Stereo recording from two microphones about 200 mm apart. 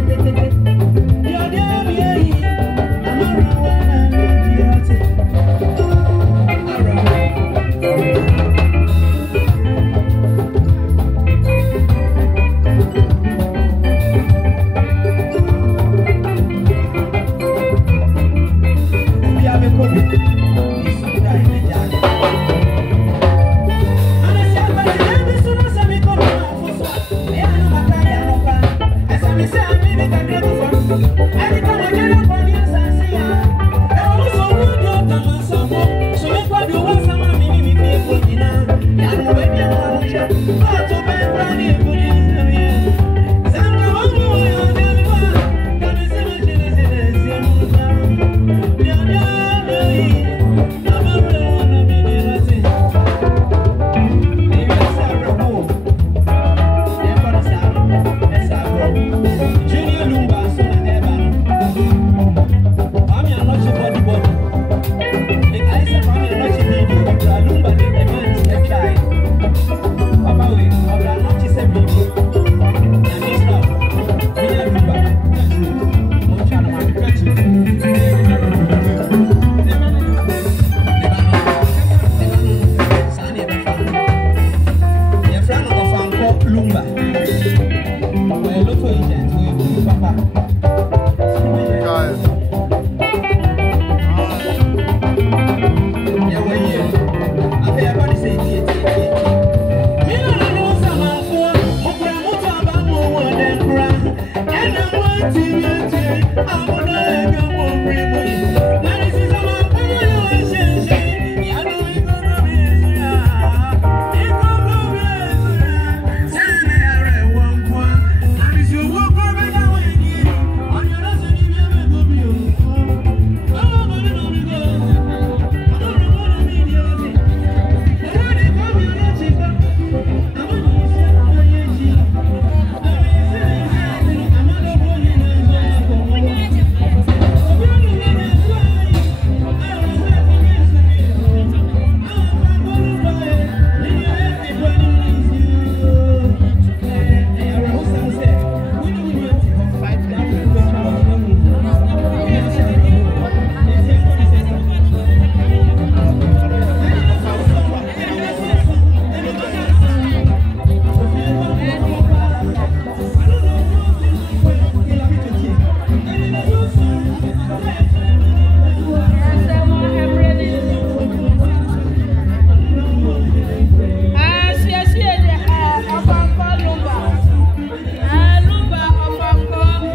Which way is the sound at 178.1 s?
75° left (ahead or behind).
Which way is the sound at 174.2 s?
50° left (ahead or behind).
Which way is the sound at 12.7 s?
Centre (ahead or behind).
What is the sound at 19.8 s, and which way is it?
Music, centre (ahead or behind).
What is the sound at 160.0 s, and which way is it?
Music, centre (ahead or behind).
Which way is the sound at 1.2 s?
Centre (ahead or behind).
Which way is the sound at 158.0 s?
Centre (ahead or behind).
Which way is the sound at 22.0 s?
Centre (ahead or behind).